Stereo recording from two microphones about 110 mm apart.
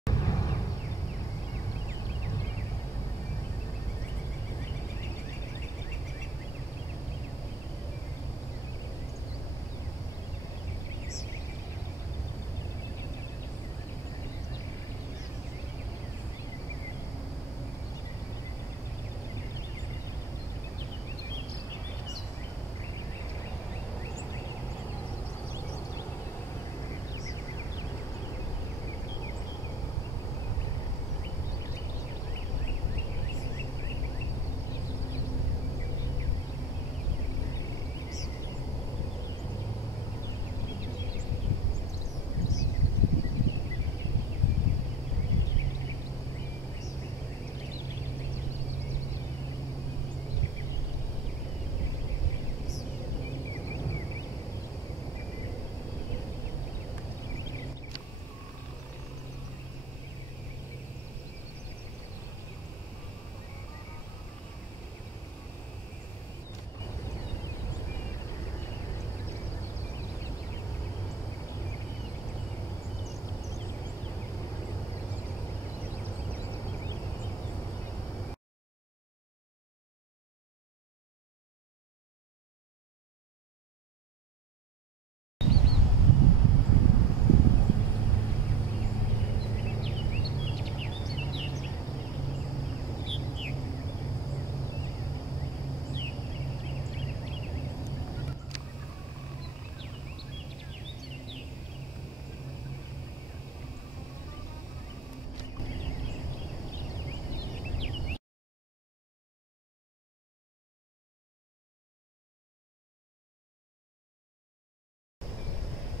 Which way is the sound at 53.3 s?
30° left (ahead or behind).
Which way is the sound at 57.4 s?
35° left (ahead or behind).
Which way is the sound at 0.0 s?
35° left (ahead or behind).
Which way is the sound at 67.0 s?
30° left (ahead or behind).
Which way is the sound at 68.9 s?
25° left (ahead or behind).